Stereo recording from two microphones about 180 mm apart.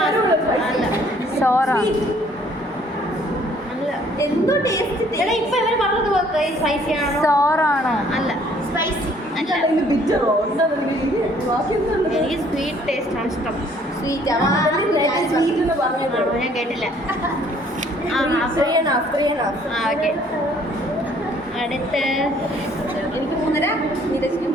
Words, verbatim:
ചോറാ എന്തോ ടേസ്റ്റ് ഇപ്പൊ ഇവര് പറഞ്ഞത് സ്പൈസി ആണോ ചോറാണോ അല്ല സ്പൈസി എനിക്ക് സ്വീറ്റ് ടേസ്റ്റ് ആണ് ഇഷ്ടം സ്വീറ്റ് ഞാൻ കേട്ടില്ല അടുത്ത് എനിക്ക് മൂന്നര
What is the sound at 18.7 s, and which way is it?
A woman's voice, 20° right (ahead or behind).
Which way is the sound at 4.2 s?
15° left (ahead or behind).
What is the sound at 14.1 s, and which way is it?
A woman's voice, 20° left (ahead or behind).